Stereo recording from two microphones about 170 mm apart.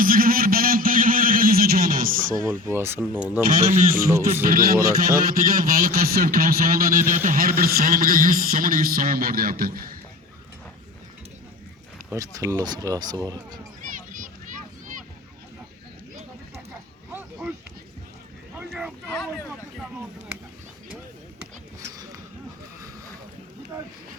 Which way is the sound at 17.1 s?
5° right (ahead or behind).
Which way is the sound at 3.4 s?
55° right (ahead or behind).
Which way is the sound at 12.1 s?
20° right (ahead or behind).